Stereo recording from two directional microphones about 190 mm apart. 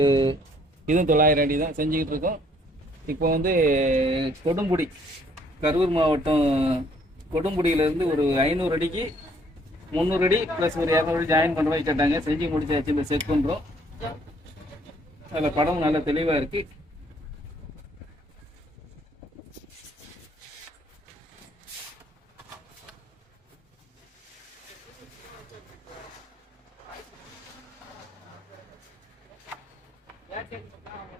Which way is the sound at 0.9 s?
45° right (ahead or behind).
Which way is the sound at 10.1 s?
15° right (ahead or behind).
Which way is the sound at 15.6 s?
25° right (ahead or behind).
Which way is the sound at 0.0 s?
25° right (ahead or behind).